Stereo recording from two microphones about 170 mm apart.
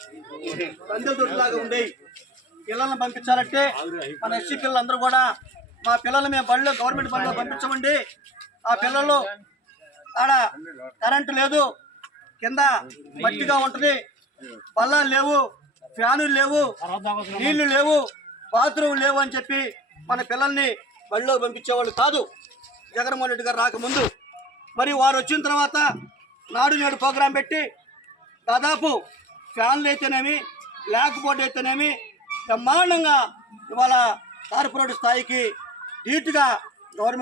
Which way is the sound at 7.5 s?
35° left (ahead or behind).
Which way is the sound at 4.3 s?
35° left (ahead or behind).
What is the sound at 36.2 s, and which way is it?
A man's voice, 5° left (ahead or behind).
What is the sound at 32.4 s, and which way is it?
A man's voice, 30° left (ahead or behind).